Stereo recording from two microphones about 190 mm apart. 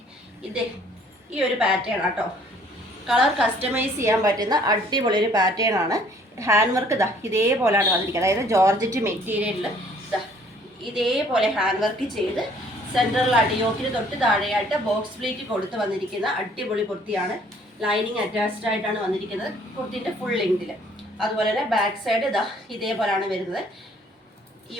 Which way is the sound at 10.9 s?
Centre (ahead or behind).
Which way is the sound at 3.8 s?
15° right (ahead or behind).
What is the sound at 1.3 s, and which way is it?
A woman's voice, 5° right (ahead or behind).